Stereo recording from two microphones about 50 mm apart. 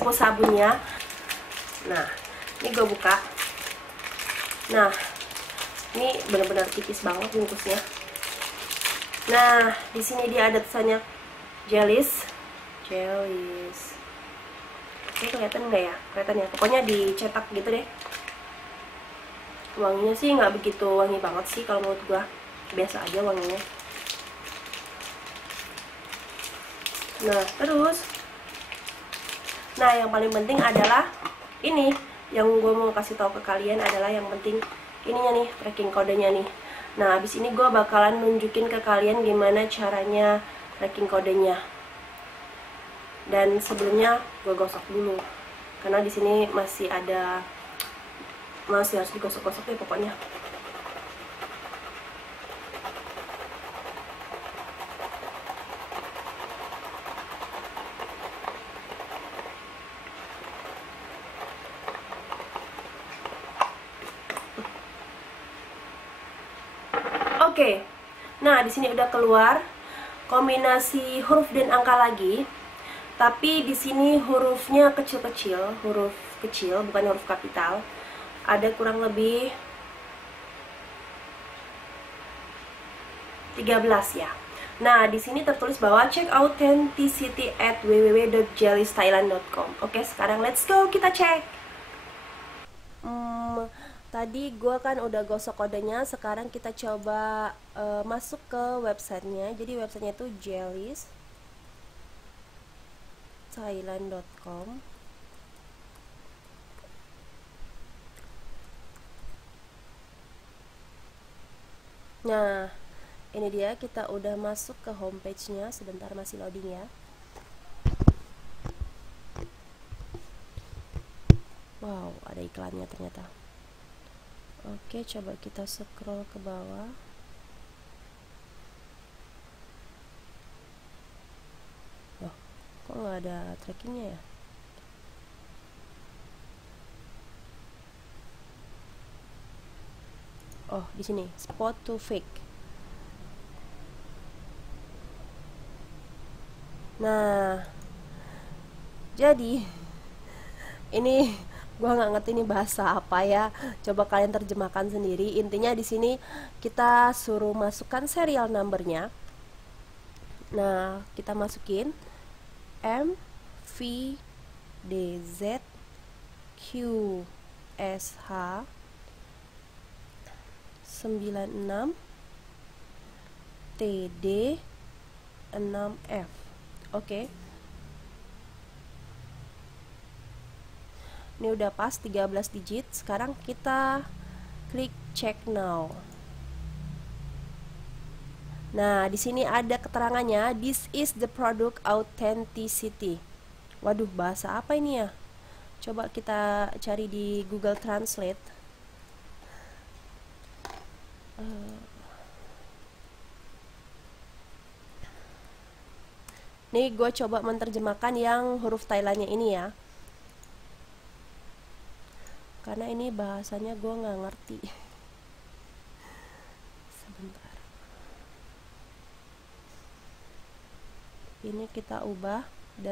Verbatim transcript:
Mau sabunnya. Nah, ini gue buka. Nah, ini benar-benar tipis banget bungkusnya. Nah, di sini dia ada tulisannya Jellies. Jellies. Oke, kelihatan nggak ya? Kelihatan ya. Pokoknya dicetak gitu deh. Wanginya sih nggak begitu wangi banget sih kalau menurut gua. Biasa aja wanginya. Nah, terus. Nah, yang paling penting adalah ini. Yang gue mau kasih tahu ke kalian adalah yang penting ininya nih, tracking kodenya nih. Nah, abis ini gue bakalan nunjukin ke kalian gimana caranya tracking kodenya. Dan sebelumnya gue gosok dulu, karena di sini masih ada, masih harus digosok-gosok deh pokoknya. Oke, nah di sini udah keluar kombinasi huruf dan angka lagi, tapi di sini hurufnya kecil-kecil, huruf kecil bukan huruf kapital. Ada kurang lebih tiga belas ya. Nah di sini tertulis bahwa check authenticity at w w w dot jellies thailand dot com. Oke, sekarang let's go kita cek. Hmm, Tadi gue kan udah gosok kodenya, sekarang kita coba uh, masuk ke websitenya. Jadi websitenya itu jellies thailand dot com. Nah, ini dia, kita udah masuk ke homepage-nya. Sebentar, masih loading ya. Wow, ada iklannya ternyata. Oke, coba kita scroll ke bawah. Oh, kok nggak ada trackingnya ya? Oh, di sini spot to fake. Nah, jadi ini gua nggak ngerti ini bahasa apa ya. Coba kalian terjemahkan sendiri. Intinya di sini kita suruh masukkan serial numbernya. Nah, kita masukin M V D Z Q S H sembilan enam T D enam F. Oke. Ini udah pas tiga belas digit. Sekarang kita klik check now. Nah, di sini ada keterangannya, this is the product authenticity. Waduh, bahasa apa ini ya? Coba kita cari di Google Translate. Uh, Nih gue coba menerjemahkan yang huruf Thailandnya ini ya, karena ini bahasanya gue nggak ngerti. Sebentar, ini kita ubah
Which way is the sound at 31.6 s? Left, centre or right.
Centre.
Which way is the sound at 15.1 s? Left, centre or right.
Centre.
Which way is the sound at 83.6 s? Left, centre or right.
Centre.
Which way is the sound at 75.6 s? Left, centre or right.
Centre.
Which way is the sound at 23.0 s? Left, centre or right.
Centre.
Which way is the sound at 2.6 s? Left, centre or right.
Centre.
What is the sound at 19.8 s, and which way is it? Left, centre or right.
Speech, centre.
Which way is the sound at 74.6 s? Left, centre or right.
Centre.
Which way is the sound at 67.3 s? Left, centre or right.
Centre.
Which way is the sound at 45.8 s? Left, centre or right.
Centre.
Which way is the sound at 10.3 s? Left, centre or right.
Centre.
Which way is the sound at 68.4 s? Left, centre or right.
Centre.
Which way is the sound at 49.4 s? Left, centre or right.
Centre.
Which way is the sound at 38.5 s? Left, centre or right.
Centre.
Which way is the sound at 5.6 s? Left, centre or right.
Centre.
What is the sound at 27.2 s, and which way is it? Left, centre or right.
Speech, centre.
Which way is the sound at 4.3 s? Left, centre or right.
Centre.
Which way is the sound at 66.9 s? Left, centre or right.
Centre.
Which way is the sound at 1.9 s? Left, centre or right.
Centre.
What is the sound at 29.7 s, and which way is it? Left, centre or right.
Speech, centre.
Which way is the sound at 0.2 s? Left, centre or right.
Centre.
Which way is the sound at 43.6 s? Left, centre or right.
Right.